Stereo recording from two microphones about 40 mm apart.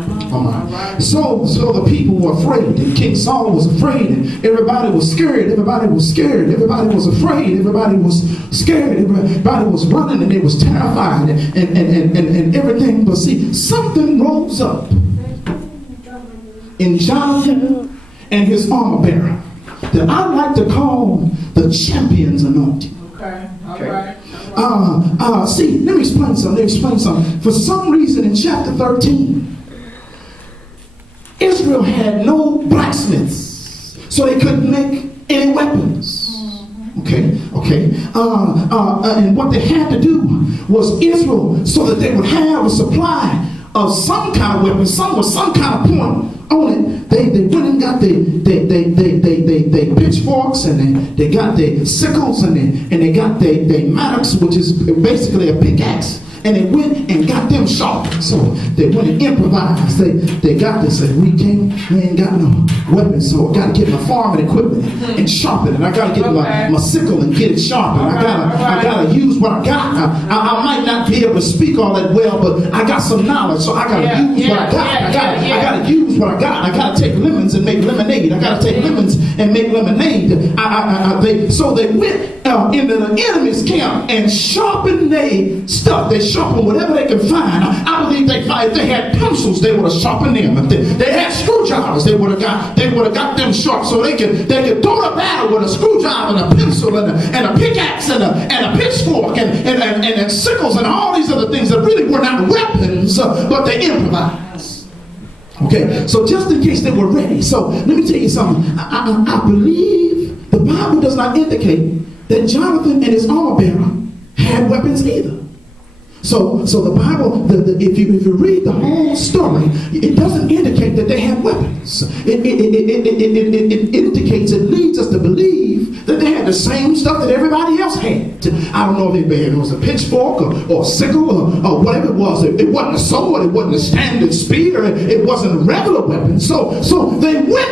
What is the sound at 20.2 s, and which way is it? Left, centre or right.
A man's voice, centre.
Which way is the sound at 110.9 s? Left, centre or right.
Centre.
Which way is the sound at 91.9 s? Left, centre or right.
Centre.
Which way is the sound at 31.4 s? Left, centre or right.
Centre.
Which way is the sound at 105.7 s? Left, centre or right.
Centre.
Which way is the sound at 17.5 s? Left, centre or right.
Left.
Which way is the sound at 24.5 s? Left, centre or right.
Centre.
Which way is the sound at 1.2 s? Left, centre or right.
Centre.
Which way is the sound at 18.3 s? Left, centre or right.
Centre.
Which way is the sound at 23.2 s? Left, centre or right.
Centre.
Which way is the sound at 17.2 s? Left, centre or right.
Left.